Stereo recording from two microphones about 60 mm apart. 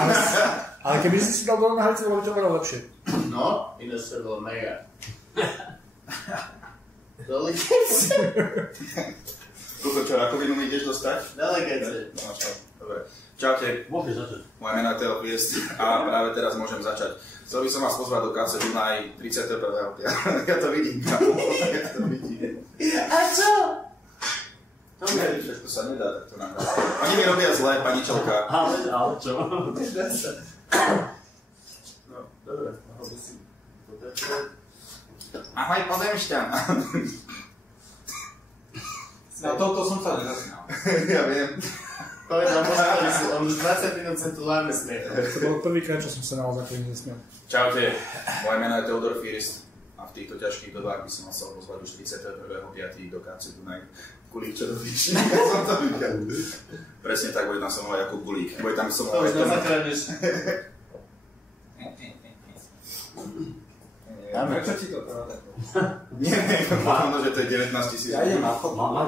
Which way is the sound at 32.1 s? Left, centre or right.
Centre.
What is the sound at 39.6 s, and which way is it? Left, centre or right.
A man's voice, left.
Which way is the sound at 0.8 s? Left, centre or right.
Right.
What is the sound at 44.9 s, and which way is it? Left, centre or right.
A man's voice, centre.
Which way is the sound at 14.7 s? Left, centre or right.
Left.